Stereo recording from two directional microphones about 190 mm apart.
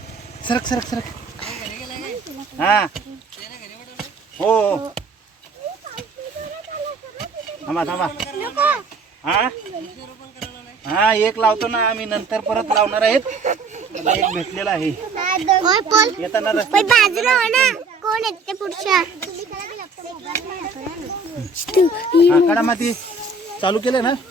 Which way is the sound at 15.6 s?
20° right (ahead or behind).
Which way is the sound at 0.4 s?
25° left (ahead or behind).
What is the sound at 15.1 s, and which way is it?
Children playing, 40° right (ahead or behind).